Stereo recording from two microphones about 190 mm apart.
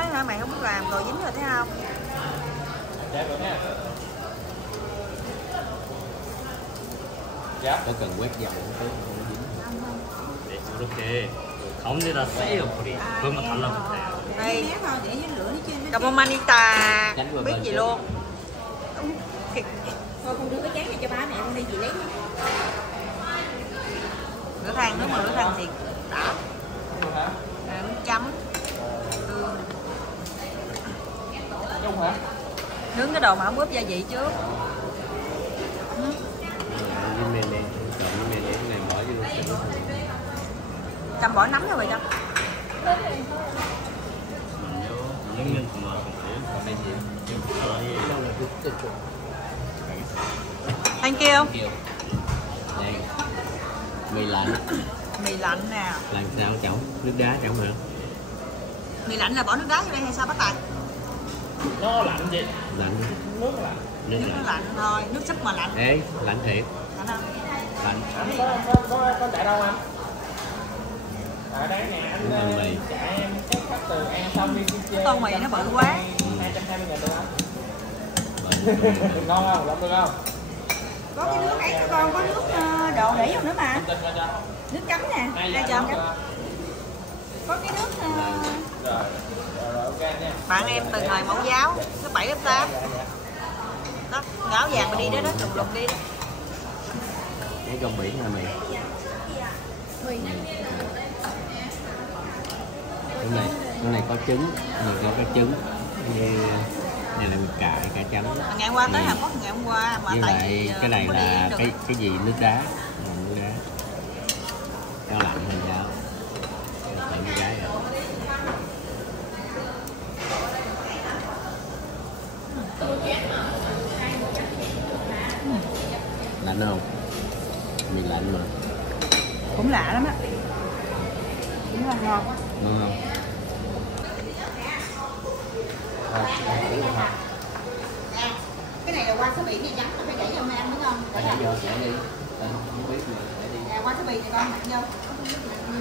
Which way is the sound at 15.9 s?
5° right (ahead or behind).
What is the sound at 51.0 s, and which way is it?
Dishes, centre (ahead or behind).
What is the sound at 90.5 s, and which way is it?
A woman's voice, 5° right (ahead or behind).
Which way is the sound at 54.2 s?
25° left (ahead or behind).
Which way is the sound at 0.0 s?
10° right (ahead or behind).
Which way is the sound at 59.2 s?
Centre (ahead or behind).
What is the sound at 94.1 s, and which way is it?
A woman's voice, centre (ahead or behind).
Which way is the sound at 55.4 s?
5° right (ahead or behind).